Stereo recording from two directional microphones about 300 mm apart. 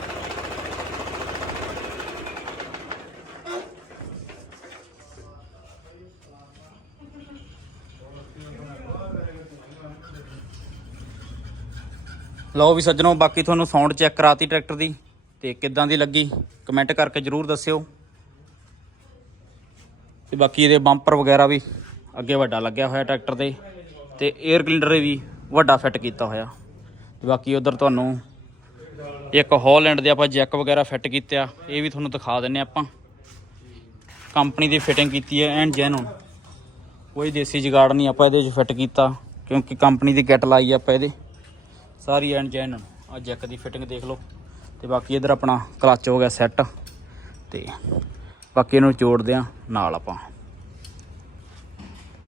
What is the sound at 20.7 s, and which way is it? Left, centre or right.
A man's voice, centre.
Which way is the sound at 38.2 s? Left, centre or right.
Left.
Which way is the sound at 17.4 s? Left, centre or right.
Centre.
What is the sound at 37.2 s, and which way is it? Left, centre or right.
Speech, centre.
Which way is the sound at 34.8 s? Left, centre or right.
Centre.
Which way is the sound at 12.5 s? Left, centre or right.
Centre.